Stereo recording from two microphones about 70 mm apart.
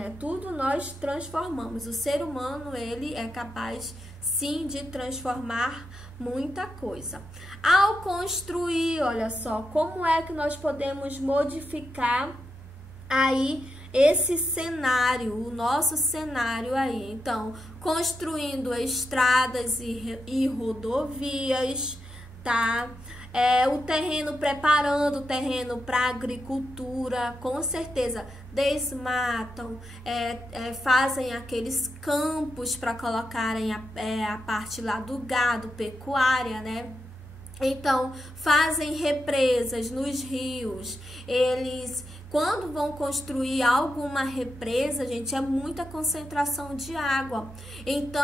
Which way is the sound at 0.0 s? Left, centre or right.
Right.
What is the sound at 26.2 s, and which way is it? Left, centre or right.
A woman's voice, centre.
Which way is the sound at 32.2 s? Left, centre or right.
Centre.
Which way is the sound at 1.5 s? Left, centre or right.
Centre.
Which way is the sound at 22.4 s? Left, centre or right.
Centre.